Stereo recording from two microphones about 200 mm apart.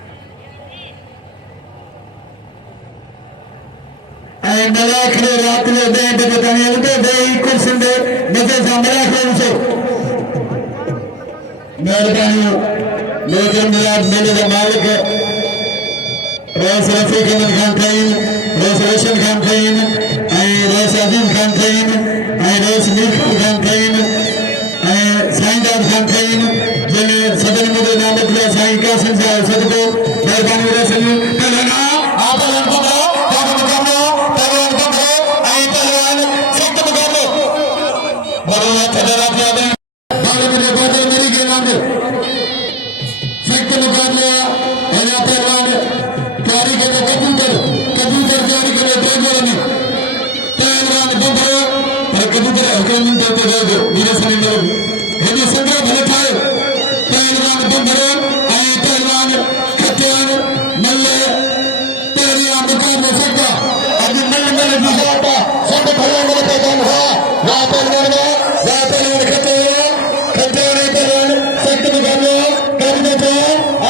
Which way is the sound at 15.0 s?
30° right (ahead or behind).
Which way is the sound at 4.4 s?
20° left (ahead or behind).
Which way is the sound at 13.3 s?
15° left (ahead or behind).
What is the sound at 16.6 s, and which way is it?
A man's voice, 15° left (ahead or behind).